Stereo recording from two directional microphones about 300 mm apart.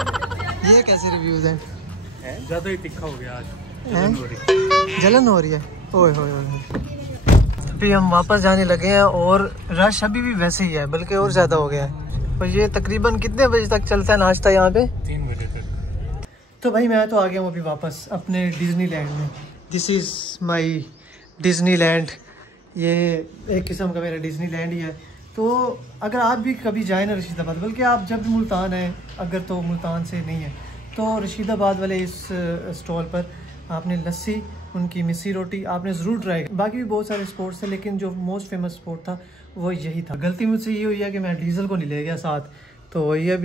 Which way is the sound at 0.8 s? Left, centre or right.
Centre.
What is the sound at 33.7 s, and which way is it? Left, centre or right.
Speech, centre.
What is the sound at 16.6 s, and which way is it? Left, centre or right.
Speech, centre.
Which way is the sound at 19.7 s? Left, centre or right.
Centre.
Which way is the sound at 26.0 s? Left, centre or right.
Centre.